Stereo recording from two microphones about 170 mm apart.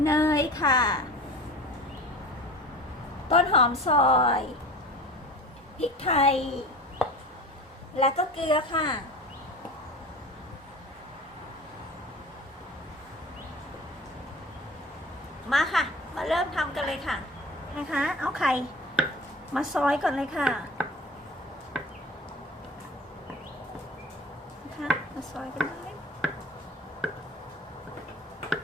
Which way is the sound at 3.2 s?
35° left (ahead or behind).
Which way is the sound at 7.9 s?
35° left (ahead or behind).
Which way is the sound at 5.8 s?
40° left (ahead or behind).